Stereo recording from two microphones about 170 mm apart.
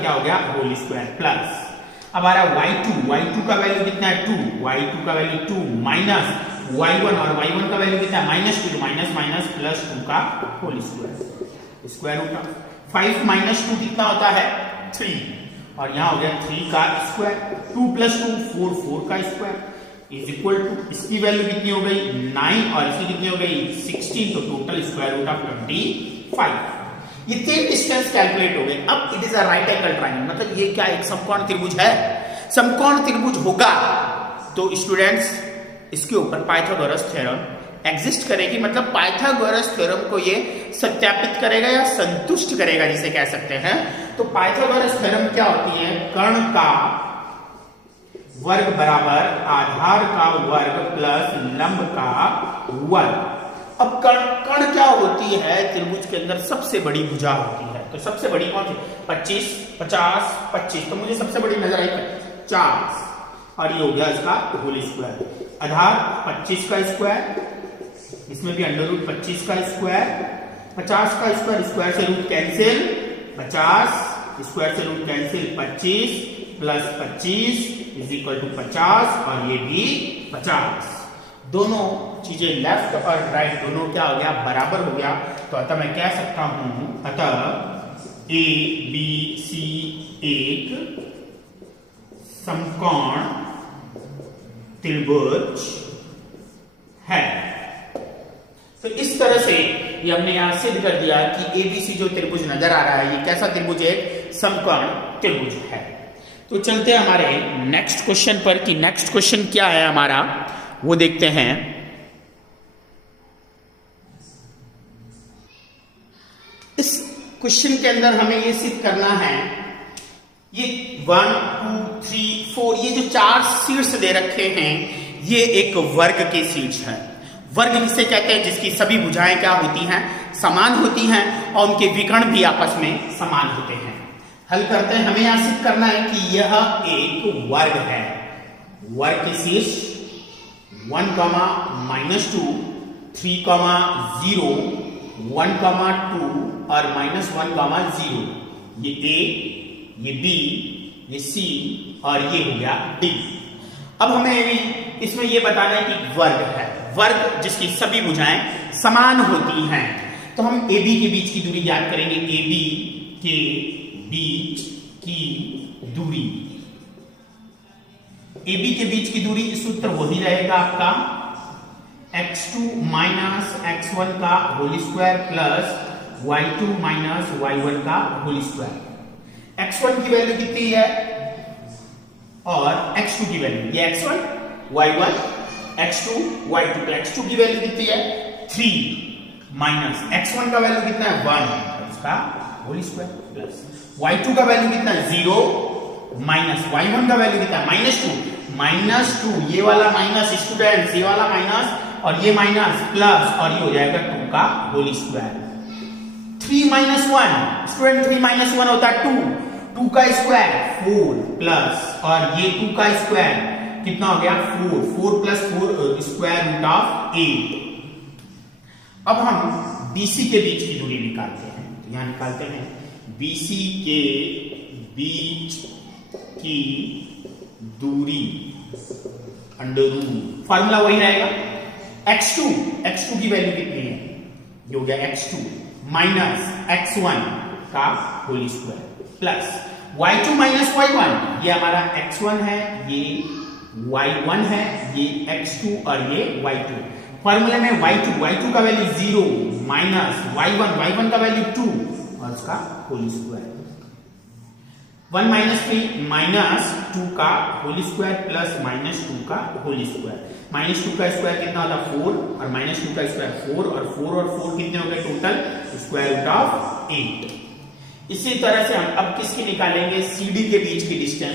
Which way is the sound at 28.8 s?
15° left (ahead or behind).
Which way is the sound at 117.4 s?
65° left (ahead or behind).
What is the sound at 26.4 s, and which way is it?
A woman's voice, 10° left (ahead or behind).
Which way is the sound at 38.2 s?
Centre (ahead or behind).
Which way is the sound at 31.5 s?
Centre (ahead or behind).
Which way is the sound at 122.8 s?
Centre (ahead or behind).